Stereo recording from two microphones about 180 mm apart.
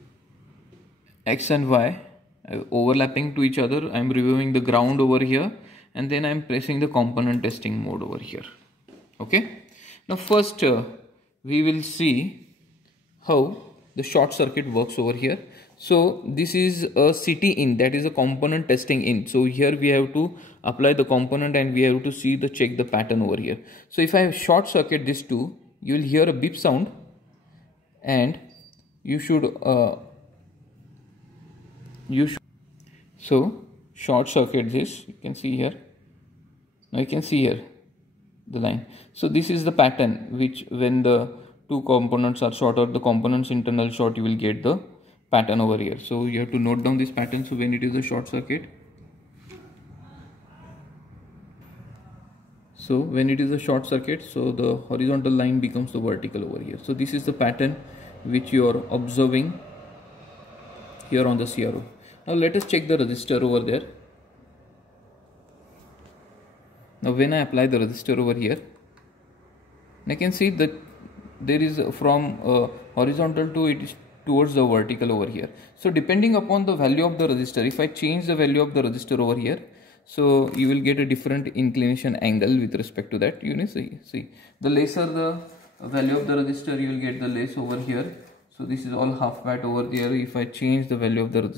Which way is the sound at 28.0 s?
50° left (ahead or behind).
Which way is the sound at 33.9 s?
40° left (ahead or behind).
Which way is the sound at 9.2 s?
40° left (ahead or behind).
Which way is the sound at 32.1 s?
30° left (ahead or behind).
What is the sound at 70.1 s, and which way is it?
Speech, 55° left (ahead or behind).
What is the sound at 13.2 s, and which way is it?
A man's voice, 55° left (ahead or behind).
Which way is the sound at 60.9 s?
40° left (ahead or behind).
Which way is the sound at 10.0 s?
30° left (ahead or behind).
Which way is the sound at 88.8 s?
70° left (ahead or behind).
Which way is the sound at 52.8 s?
40° left (ahead or behind).